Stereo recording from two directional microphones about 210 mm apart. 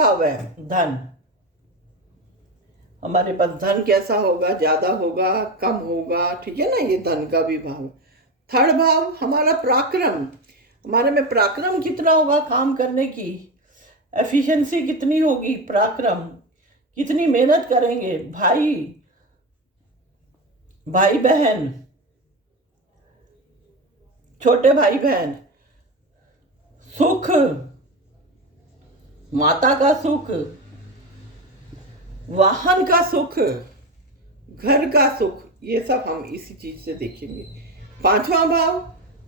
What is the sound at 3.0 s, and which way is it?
Speech, 40° right (ahead or behind).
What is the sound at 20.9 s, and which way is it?
A woman's voice, 40° right (ahead or behind).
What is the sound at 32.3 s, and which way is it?
Speech, 35° right (ahead or behind).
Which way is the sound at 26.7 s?
35° right (ahead or behind).